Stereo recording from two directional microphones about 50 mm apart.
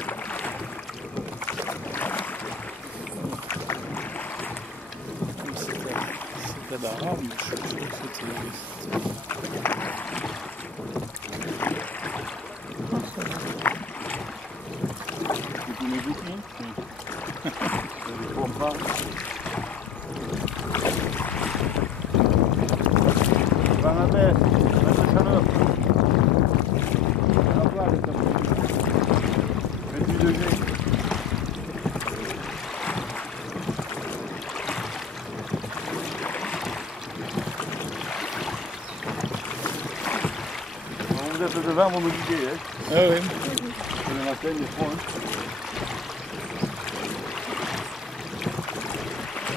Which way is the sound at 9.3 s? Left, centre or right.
Left.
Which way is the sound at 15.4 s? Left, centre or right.
Left.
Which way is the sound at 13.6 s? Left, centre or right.
Left.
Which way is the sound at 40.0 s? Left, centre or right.
Left.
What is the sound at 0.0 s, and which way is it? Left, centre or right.
Boat, left.